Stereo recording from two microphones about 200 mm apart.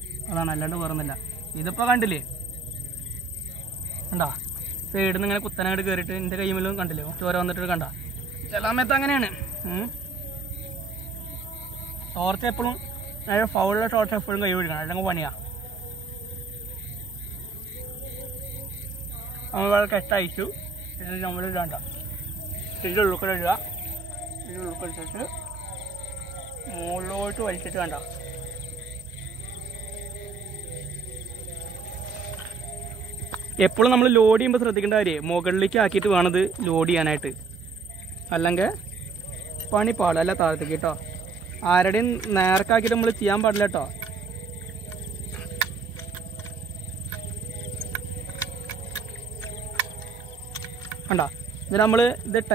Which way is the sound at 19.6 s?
10° left (ahead or behind).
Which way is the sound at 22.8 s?
15° left (ahead or behind).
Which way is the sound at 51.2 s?
15° left (ahead or behind).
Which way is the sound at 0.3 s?
10° left (ahead or behind).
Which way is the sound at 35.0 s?
Centre (ahead or behind).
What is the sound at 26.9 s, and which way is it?
A man's voice, 10° left (ahead or behind).